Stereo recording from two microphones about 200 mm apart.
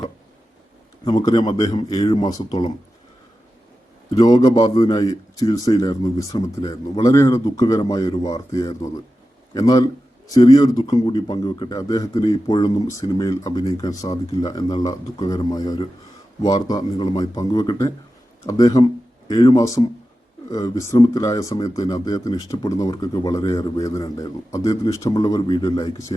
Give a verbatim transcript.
നമുക്കറിയാം, അദ്ദേഹം ഏഴു മാസത്തോളം രോഗബാധിതനായി ചികിത്സയിലായിരുന്നു, വിശ്രമത്തിലായിരുന്നു. വളരെയേറെ ദുഃഖകരമായ ഒരു വാർത്തയായിരുന്നു അത്. എന്നാൽ ചെറിയൊരു ദുഃഖം കൂടി പങ്കുവെക്കട്ടെ. അദ്ദേഹത്തിന് ഇപ്പോഴൊന്നും സിനിമയിൽ അഭിനയിക്കാൻ സാധിക്കില്ല എന്നുള്ള ദുഃഖകരമായ ഒരു വാർത്ത നിങ്ങളുമായി പങ്കുവെക്കട്ടെ. അദ്ദേഹം ഏഴു മാസം വിശ്രമത്തിലായ സമയത്ത് തന്നെ അദ്ദേഹത്തിന് ഇഷ്ടപ്പെടുന്നവർക്കൊക്കെ വളരെയേറെ വേദന ഉണ്ടായിരുന്നു. അദ്ദേഹത്തിന് ഇഷ്ടമുള്ളവർ വീഡിയോ ലൈക്ക് ചെയ്യാൻ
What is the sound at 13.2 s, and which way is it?
Speech, 20° left (ahead or behind).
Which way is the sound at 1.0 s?
20° left (ahead or behind).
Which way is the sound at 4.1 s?
20° left (ahead or behind).